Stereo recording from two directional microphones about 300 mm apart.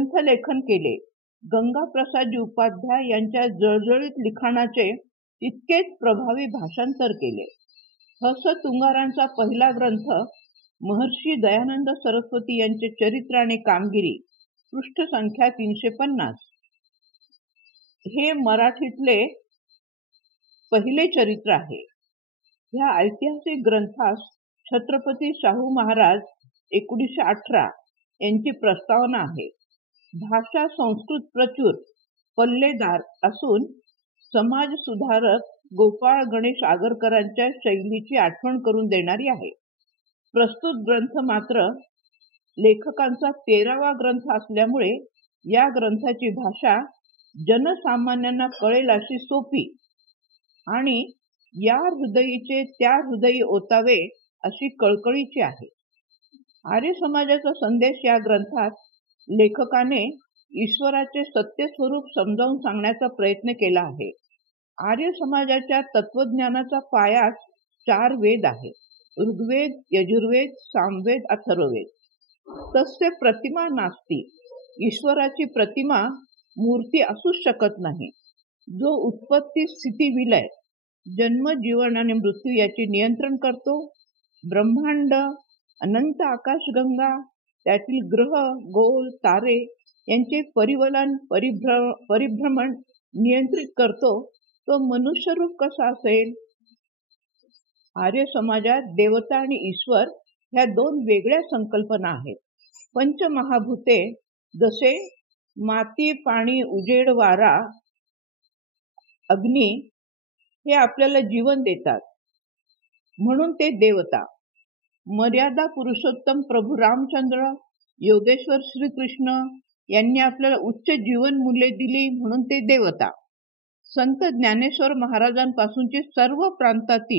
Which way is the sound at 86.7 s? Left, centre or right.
Right.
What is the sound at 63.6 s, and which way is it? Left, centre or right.
A woman's voice, right.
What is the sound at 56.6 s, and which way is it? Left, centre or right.
A woman's voice, right.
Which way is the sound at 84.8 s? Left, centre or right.
Right.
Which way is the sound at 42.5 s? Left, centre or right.
Right.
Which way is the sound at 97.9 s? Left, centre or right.
Right.